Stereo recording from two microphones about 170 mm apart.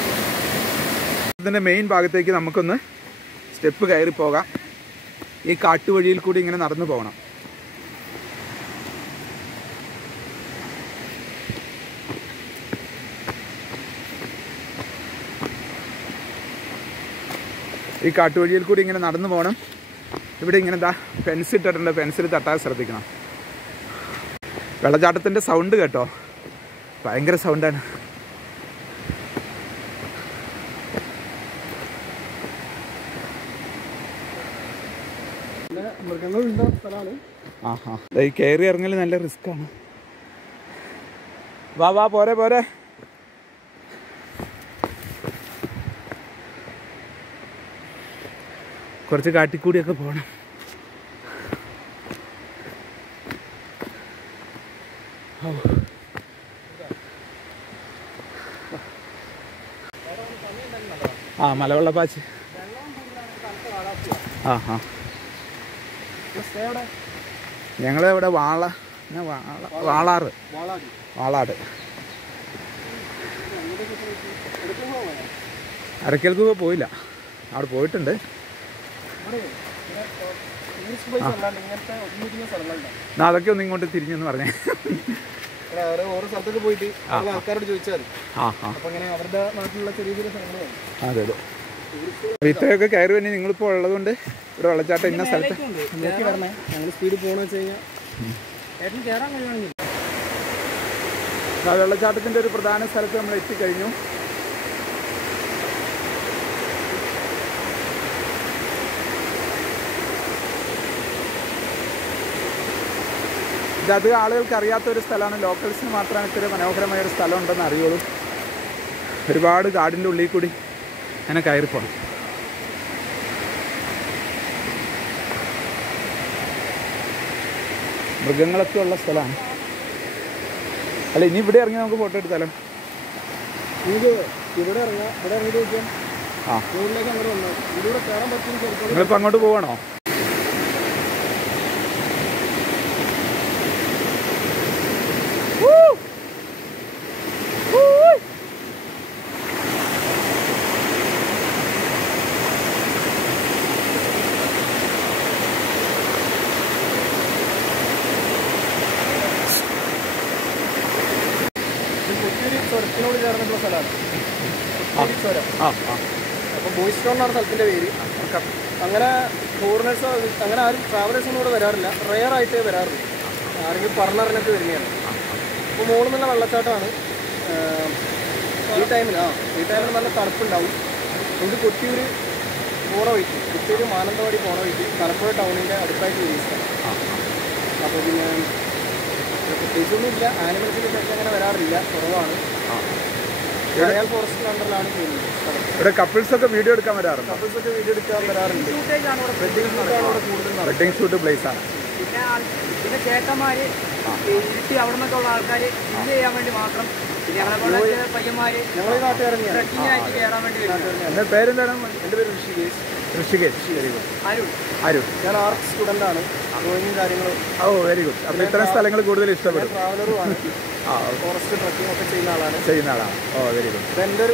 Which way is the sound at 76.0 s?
20° right (ahead or behind).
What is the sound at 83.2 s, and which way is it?
Speech, 5° right (ahead or behind).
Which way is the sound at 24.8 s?
Centre (ahead or behind).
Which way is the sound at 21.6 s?
5° right (ahead or behind).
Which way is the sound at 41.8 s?
20° right (ahead or behind).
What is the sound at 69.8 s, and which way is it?
Speech, 10° right (ahead or behind).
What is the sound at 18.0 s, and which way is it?
Speech, 5° right (ahead or behind).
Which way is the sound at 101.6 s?
30° left (ahead or behind).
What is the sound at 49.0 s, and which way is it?
Speech, 10° right (ahead or behind).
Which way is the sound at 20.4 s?
15° right (ahead or behind).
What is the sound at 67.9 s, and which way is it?
Speech, 20° right (ahead or behind).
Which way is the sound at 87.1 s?
Centre (ahead or behind).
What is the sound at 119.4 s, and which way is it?
Speech, 10° right (ahead or behind).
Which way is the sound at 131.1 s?
15° right (ahead or behind).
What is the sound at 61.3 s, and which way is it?
Speech, 30° right (ahead or behind).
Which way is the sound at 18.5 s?
20° right (ahead or behind).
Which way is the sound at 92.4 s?
Centre (ahead or behind).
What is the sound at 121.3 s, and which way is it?
Speech, 5° right (ahead or behind).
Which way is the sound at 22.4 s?
5° left (ahead or behind).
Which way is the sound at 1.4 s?
5° right (ahead or behind).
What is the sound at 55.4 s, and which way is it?
Speech, 30° right (ahead or behind).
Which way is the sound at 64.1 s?
25° left (ahead or behind).